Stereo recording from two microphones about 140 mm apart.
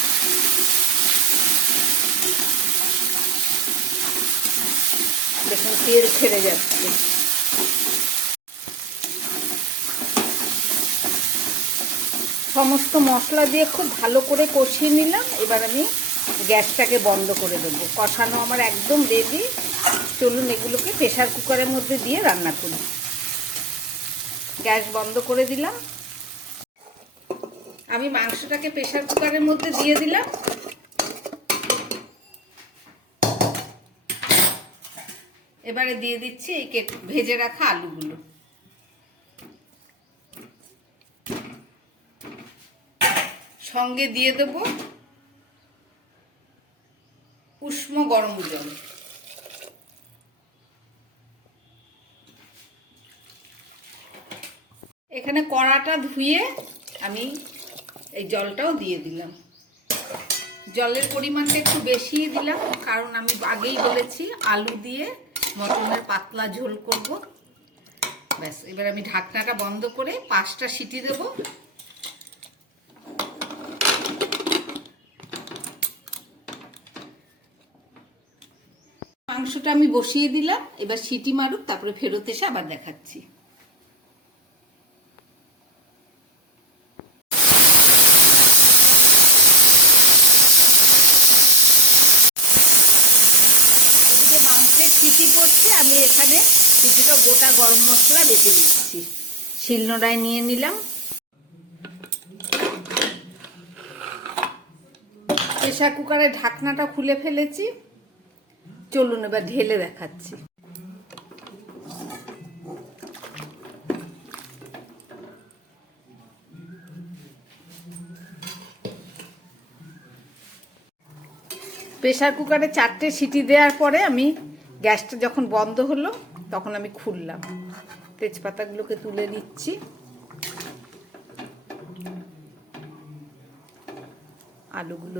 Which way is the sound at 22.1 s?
20° right (ahead or behind).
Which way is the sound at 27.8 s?
90° right.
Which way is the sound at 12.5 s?
15° right (ahead or behind).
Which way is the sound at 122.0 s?
Centre (ahead or behind).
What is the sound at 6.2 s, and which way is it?
Speech, 15° left (ahead or behind).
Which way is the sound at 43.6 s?
80° right.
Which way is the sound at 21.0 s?
15° right (ahead or behind).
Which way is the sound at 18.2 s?
10° right (ahead or behind).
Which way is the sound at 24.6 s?
Centre (ahead or behind).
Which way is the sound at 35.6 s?
70° right (ahead or behind).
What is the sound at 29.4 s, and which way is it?
A woman's voice, 75° right (ahead or behind).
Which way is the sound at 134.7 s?
10° right (ahead or behind).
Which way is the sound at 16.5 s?
15° right (ahead or behind).